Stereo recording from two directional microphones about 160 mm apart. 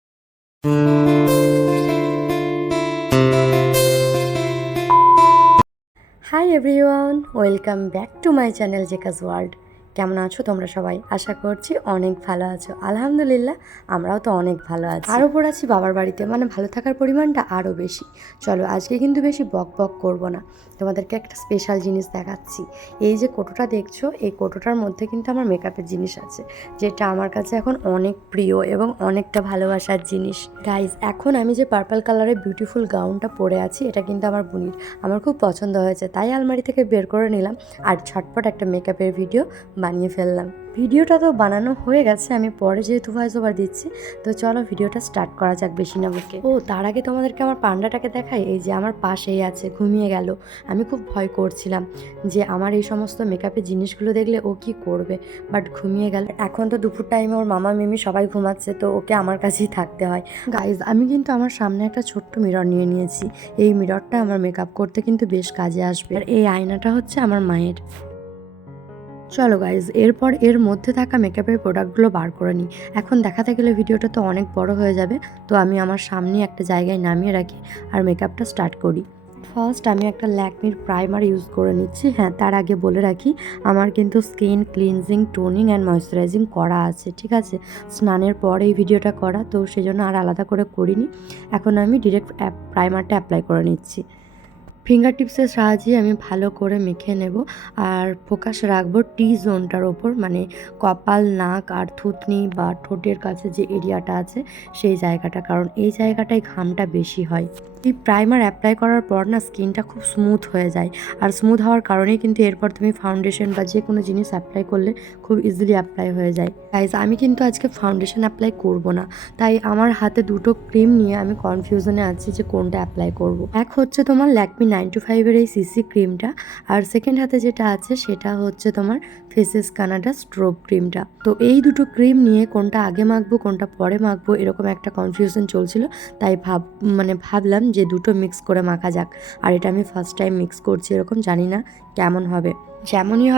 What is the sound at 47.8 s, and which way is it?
A woman's voice, 25° right (ahead or behind).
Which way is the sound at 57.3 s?
15° right (ahead or behind).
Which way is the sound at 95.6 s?
20° right (ahead or behind).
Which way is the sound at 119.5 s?
25° right (ahead or behind).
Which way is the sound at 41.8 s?
35° right (ahead or behind).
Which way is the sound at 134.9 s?
15° right (ahead or behind).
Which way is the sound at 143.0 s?
15° right (ahead or behind).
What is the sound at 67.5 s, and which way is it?
A woman's voice, 35° right (ahead or behind).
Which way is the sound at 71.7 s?
15° right (ahead or behind).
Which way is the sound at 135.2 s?
25° right (ahead or behind).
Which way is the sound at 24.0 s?
15° right (ahead or behind).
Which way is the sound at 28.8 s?
10° right (ahead or behind).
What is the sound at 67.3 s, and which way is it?
A woman's voice, 20° right (ahead or behind).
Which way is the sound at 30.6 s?
35° right (ahead or behind).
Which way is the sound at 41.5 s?
15° right (ahead or behind).